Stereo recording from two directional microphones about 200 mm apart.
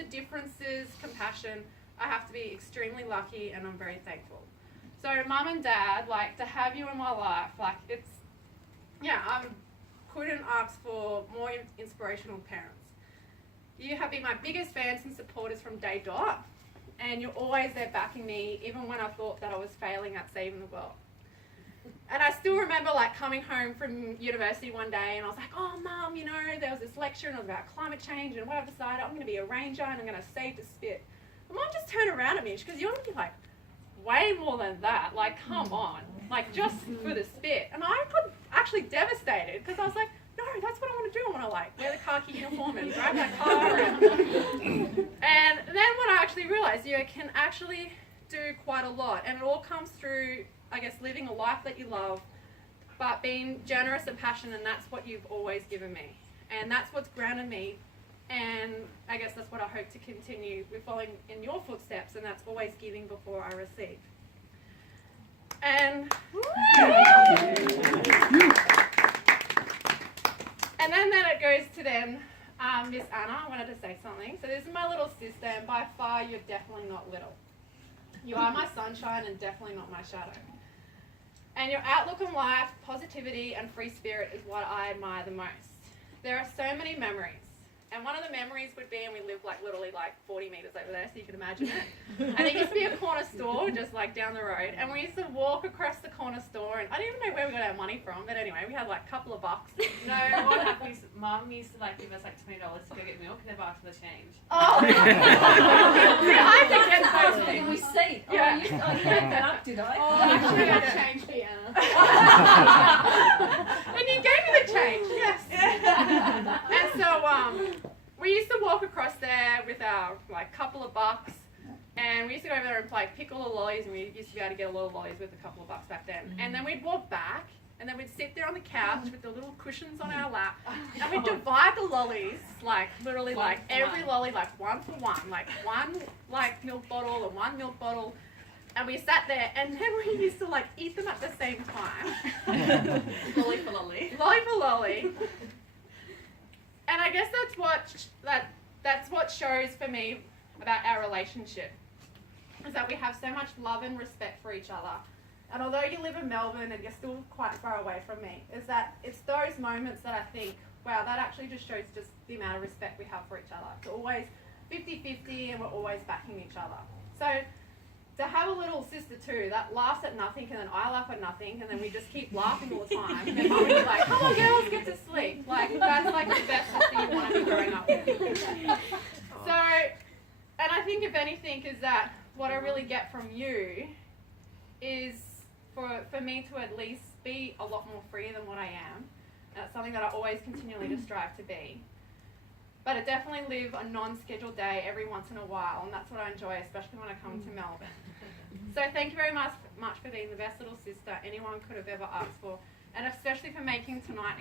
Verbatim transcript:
differences, compassion. I have to be extremely lucky, and I'm very thankful. So mum and dad, like, to have you in my life, like, it's, yeah, I couldn't ask for more inspirational parents. You have been my biggest fans and supporters from day dot, and you're always there backing me, even when I thought that I was failing at saving the world. And I still remember, like, coming home from university one day, and I was like, oh, Mum, you know, there was this lecture, and it was about climate change, and what I've decided, I'm going to be a ranger, and I'm going to save the spit. And Mum just turned around at me, she goes, you're going to be, like, way more than that. Like, come on. Like, just for the spit. And I got actually devastated, because I was like, no, that's what I want to do. I want to, like, wear the khaki uniform and drive that car. And, and then when I actually realised you can actually do quite a lot, and it all comes through, I guess, living a life that you love, but being generous and passionate, and that's what you've always given me. And that's what's grounded me, and I guess that's what I hope to continue with, following in your footsteps, and that's always giving before I receive. And and then, then it goes to then, um, Miss Anna, I wanted to say something. So this is my little sister, and by far you're definitely not little. You are my sunshine and definitely not my shadow. And your outlook on life, positivity, and free spirit is what I admire the most. There are so many memories. And one of the memories would be, and we live like literally like forty metres over there, so you can imagine it. And there used to be a corner store just like down the road. And we used to walk across the corner store, and I don't even know where we got our money from, but anyway, we had like a couple of bucks. No, what happened was Mum used to like give us like twenty dollars to go get milk, and never asked for the change. Oh! Yeah, I think that's how did we see. Yeah. Oh, you, oh, you had that up, did I? Oh, I should have changed for Anna. And you gave me the change, yes. And so, um, we used to walk across there with our like couple of bucks, and we used to go over there and like pick all the lollies, and we used to be able to get a lot of lollies with a couple of bucks back then. Mm-hmm. And then we'd walk back, and then we'd sit there on the couch with the little cushions on our lap, and we'd divide the lollies, like literally one like every one. lolly like one for one, like one like milk bottle and one milk bottle. And we sat there, and then we used to like eat them at the same time. Lolly for lolly. Lolly for lolly. And I guess that's what that that's what shows for me about our relationship, is that we have so much love and respect for each other. And although you live in Melbourne and you're still quite far away from me, is that it's those moments that I think, wow, that actually just shows just the amount of respect we have for each other. It's always fifty-fifty, and we're always backing each other. So to have a little sister too that laughs at nothing, and then I laugh at nothing, and then we just keep laughing all the time, and then Mum would be like, come on girls, get to sleep. Like, that's like the best sister you want to be growing up with. So, and I think if anything is that what I really get from you is for, for me to at least be a lot more free than what I am. That's something that I always continually to strive to be. But I definitely live a non-scheduled day every once in a while, and that's what I enjoy, especially when I come to Melbourne. So thank you very much, much for being the best little sister anyone could have ever asked for, and especially for making tonight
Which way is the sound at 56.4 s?
Centre (ahead or behind).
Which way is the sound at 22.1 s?
Centre (ahead or behind).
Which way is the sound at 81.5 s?
5° right (ahead or behind).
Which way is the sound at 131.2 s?
Centre (ahead or behind).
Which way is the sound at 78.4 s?
20° right (ahead or behind).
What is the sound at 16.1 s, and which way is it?
A woman's voice, centre (ahead or behind).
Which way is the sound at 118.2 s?
5° right (ahead or behind).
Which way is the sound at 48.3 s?
Centre (ahead or behind).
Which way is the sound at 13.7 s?
Centre (ahead or behind).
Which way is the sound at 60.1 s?
Centre (ahead or behind).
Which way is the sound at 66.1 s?
30° left (ahead or behind).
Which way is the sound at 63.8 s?
Centre (ahead or behind).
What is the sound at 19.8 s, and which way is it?
A woman's voice, centre (ahead or behind).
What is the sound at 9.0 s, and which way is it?
A woman's voice, centre (ahead or behind).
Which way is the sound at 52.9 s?
Centre (ahead or behind).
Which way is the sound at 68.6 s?
40° right (ahead or behind).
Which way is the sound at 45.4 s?
Centre (ahead or behind).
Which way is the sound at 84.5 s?
5° right (ahead or behind).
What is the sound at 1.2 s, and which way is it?
A woman's voice, 5° right (ahead or behind).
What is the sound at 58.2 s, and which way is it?
Speech, centre (ahead or behind).